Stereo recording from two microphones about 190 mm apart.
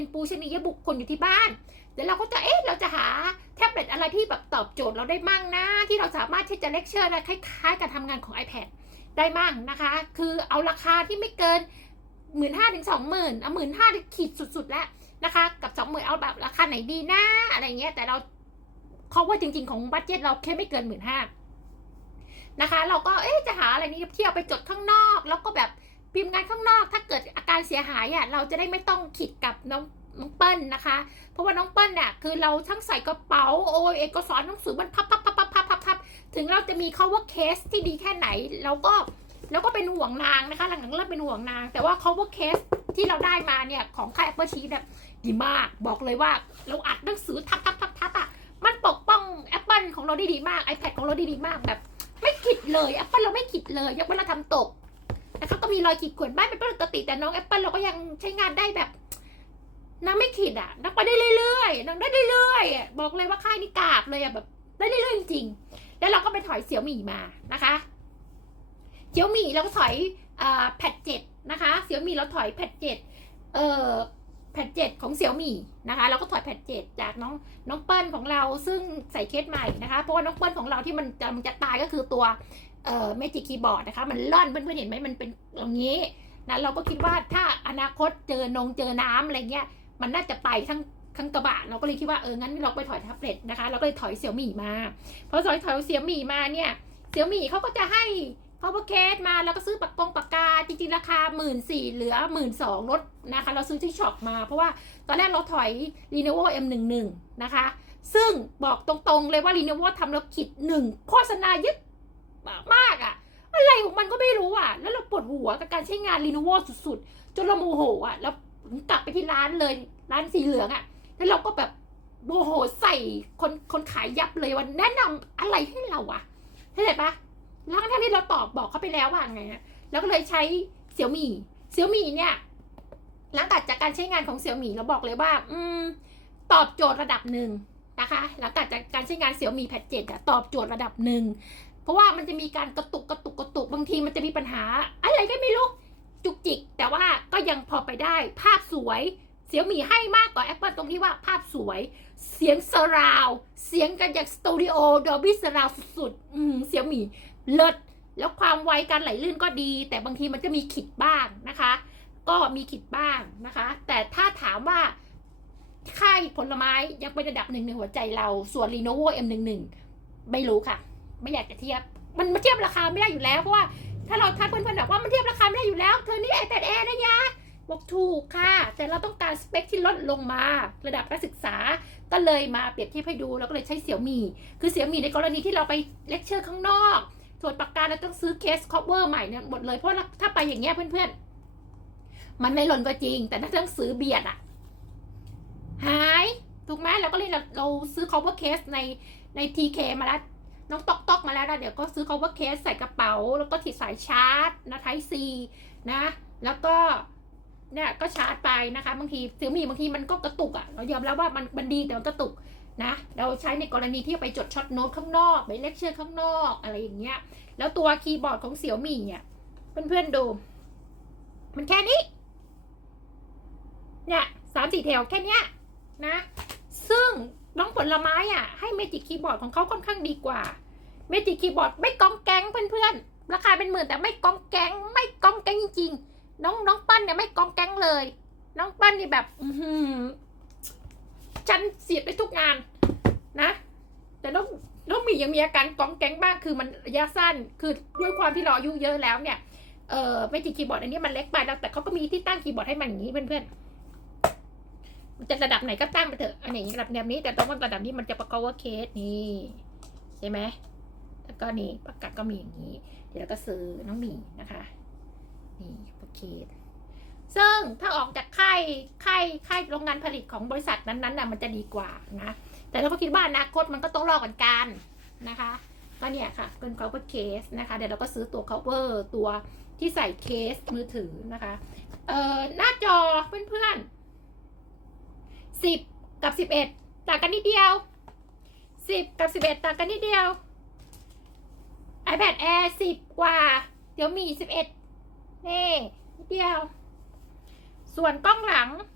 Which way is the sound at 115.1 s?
10° left (ahead or behind).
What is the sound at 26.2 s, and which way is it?
A child's voice, 55° left (ahead or behind).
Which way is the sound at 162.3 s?
10° left (ahead or behind).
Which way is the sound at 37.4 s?
50° left (ahead or behind).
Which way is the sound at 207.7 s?
10° left (ahead or behind).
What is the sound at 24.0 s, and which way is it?
Speech, 10° left (ahead or behind).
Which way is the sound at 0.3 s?
50° left (ahead or behind).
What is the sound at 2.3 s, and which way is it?
A woman's voice, 10° left (ahead or behind).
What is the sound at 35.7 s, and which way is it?
Music, 55° left (ahead or behind).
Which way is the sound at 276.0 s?
15° left (ahead or behind).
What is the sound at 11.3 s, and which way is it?
Speech, 50° left (ahead or behind).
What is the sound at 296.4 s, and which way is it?
A woman's voice, 15° left (ahead or behind).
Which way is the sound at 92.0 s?
15° left (ahead or behind).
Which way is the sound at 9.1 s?
10° left (ahead or behind).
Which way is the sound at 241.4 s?
15° left (ahead or behind).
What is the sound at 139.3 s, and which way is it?
A child's voice, 15° left (ahead or behind).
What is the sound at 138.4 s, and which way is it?
Music, 15° left (ahead or behind).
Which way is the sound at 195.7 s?
15° left (ahead or behind).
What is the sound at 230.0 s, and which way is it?
A woman's voice, 5° left (ahead or behind).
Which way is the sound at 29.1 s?
50° left (ahead or behind).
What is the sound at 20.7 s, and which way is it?
Speech, 50° left (ahead or behind).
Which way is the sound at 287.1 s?
45° left (ahead or behind).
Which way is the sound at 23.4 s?
10° left (ahead or behind).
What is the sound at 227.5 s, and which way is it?
Speech, 10° left (ahead or behind).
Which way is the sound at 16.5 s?
55° left (ahead or behind).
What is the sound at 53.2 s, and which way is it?
Speech, 50° left (ahead or behind).